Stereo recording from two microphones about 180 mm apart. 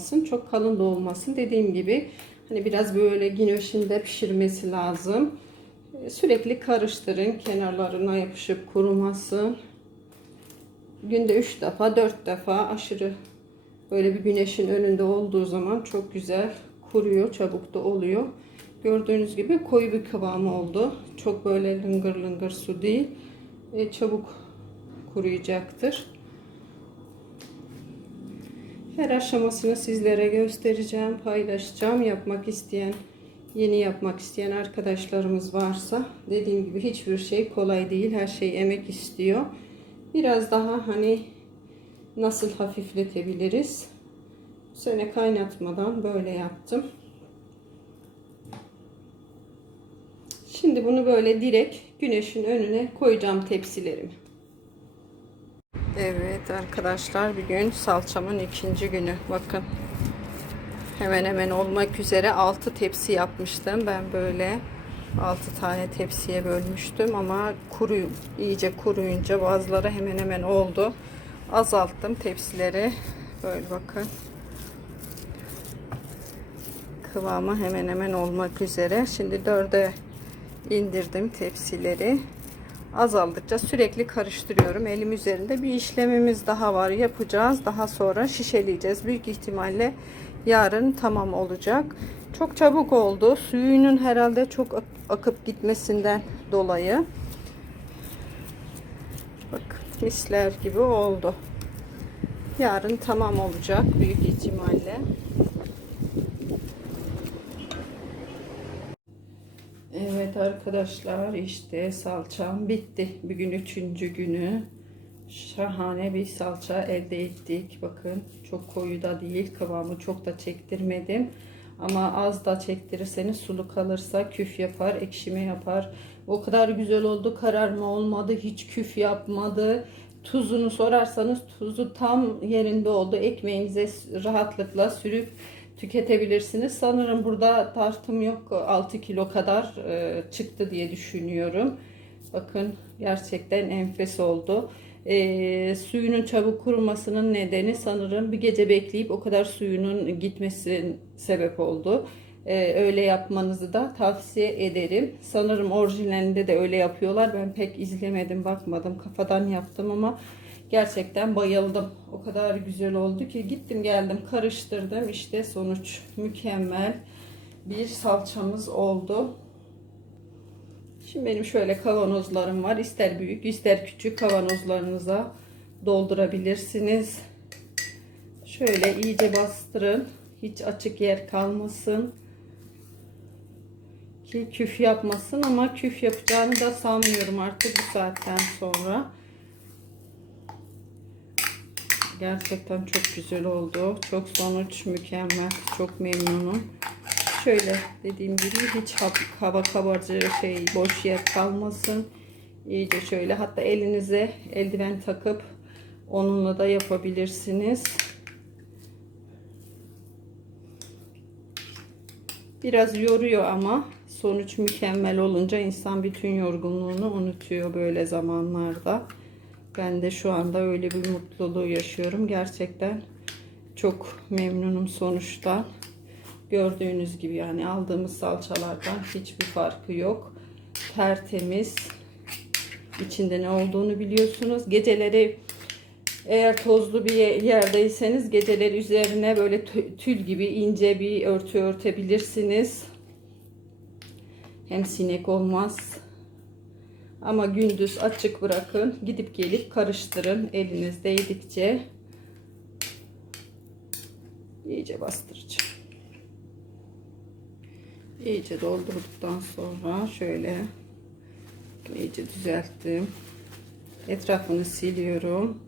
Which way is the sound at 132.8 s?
35° right (ahead or behind).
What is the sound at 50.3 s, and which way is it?
A woman's voice, 40° right (ahead or behind).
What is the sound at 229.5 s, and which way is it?
A woman's voice, 40° right (ahead or behind).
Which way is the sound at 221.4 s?
40° right (ahead or behind).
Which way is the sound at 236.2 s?
35° right (ahead or behind).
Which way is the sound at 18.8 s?
40° right (ahead or behind).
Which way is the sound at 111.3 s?
45° right (ahead or behind).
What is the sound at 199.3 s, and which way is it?
Speech, 40° right (ahead or behind).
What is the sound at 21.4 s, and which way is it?
Speech, 45° right (ahead or behind).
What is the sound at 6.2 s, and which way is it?
A woman's voice, 35° right (ahead or behind).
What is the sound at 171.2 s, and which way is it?
A woman's voice, 40° right (ahead or behind).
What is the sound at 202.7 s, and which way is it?
Speech, 40° right (ahead or behind).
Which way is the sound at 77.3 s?
10° right (ahead or behind).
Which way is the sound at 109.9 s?
40° right (ahead or behind).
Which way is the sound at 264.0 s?
40° right (ahead or behind).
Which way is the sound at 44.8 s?
45° right (ahead or behind).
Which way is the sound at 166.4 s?
45° right (ahead or behind).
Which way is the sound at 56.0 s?
Centre (ahead or behind).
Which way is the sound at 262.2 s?
45° right (ahead or behind).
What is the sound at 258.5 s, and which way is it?
A woman's voice, 45° right (ahead or behind).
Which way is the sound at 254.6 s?
40° right (ahead or behind).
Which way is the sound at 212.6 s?
40° right (ahead or behind).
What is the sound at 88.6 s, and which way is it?
A woman's voice, 15° right (ahead or behind).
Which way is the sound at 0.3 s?
35° right (ahead or behind).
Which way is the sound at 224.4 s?
35° right (ahead or behind).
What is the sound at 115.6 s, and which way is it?
Speech, 40° right (ahead or behind).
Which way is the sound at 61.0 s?
5° right (ahead or behind).